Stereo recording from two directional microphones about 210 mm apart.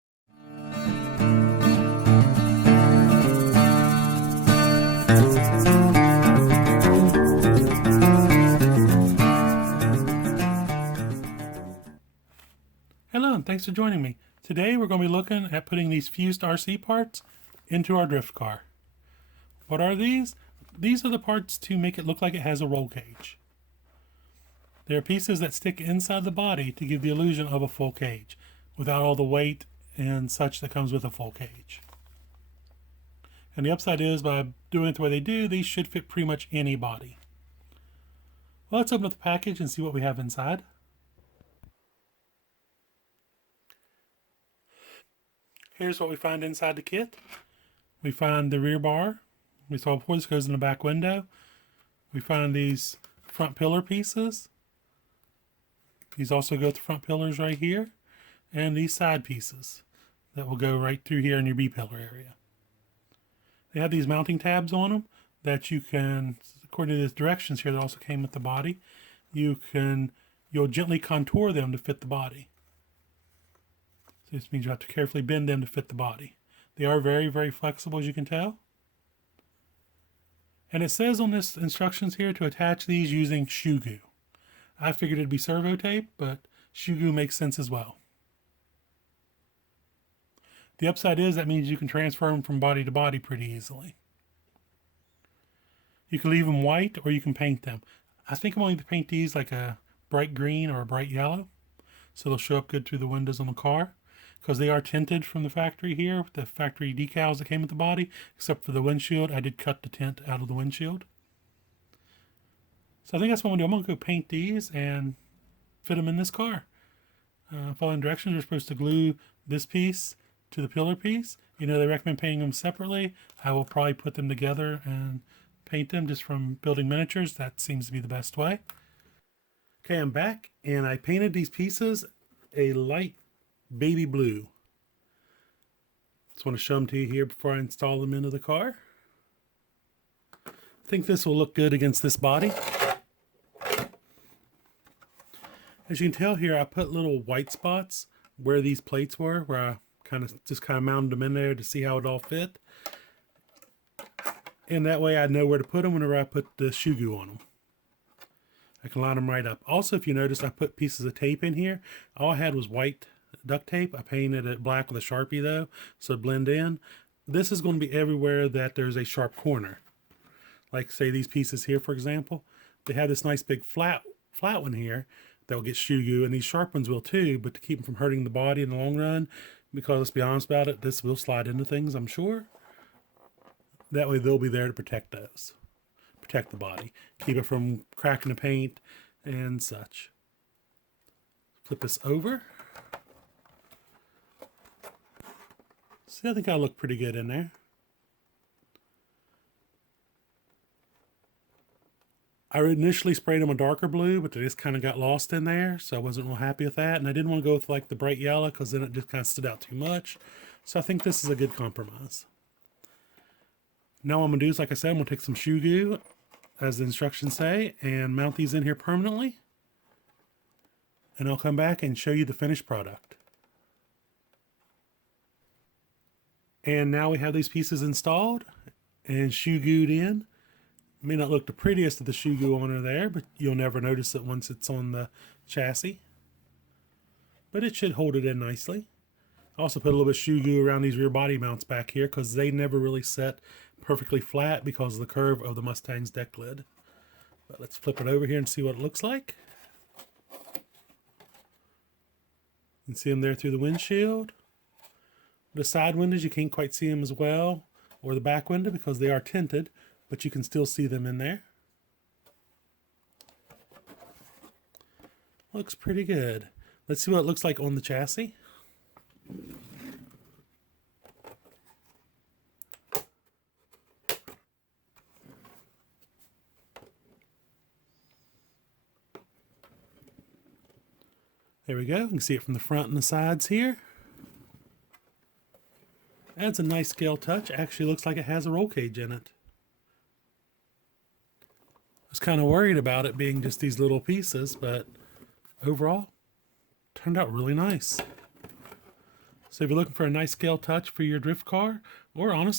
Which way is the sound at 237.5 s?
35° right (ahead or behind).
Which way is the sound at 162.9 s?
50° right (ahead or behind).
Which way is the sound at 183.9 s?
45° right (ahead or behind).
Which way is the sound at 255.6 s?
40° right (ahead or behind).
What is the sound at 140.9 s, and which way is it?
Speech, 55° right (ahead or behind).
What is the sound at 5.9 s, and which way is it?
Music, centre (ahead or behind).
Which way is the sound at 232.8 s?
40° right (ahead or behind).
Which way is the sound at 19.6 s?
40° right (ahead or behind).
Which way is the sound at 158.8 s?
50° right (ahead or behind).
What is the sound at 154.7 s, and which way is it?
Speech, 50° right (ahead or behind).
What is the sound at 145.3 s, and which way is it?
Speech, 50° right (ahead or behind).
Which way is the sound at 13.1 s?
50° right (ahead or behind).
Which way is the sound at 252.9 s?
40° right (ahead or behind).